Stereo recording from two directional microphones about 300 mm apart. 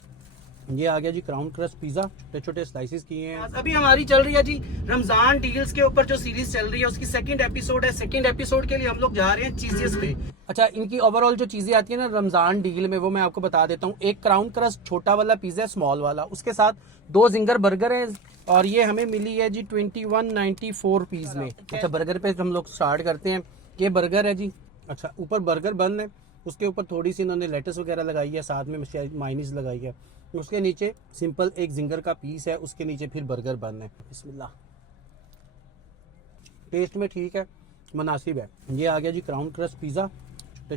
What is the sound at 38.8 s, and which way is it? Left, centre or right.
Speech, right.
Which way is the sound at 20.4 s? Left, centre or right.
Right.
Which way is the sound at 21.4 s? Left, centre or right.
Centre.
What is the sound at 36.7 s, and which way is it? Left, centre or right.
Speech, right.